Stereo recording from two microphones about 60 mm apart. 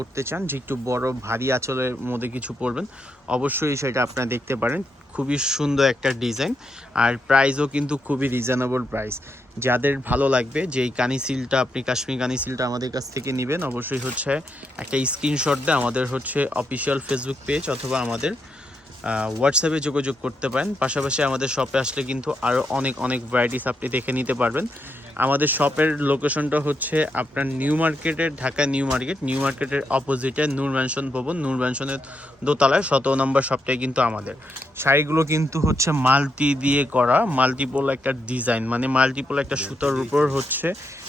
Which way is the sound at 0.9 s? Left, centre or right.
Right.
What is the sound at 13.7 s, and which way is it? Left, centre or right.
Speech, right.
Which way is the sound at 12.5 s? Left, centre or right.
Right.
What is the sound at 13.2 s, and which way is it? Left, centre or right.
Speech, right.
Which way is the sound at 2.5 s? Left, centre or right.
Centre.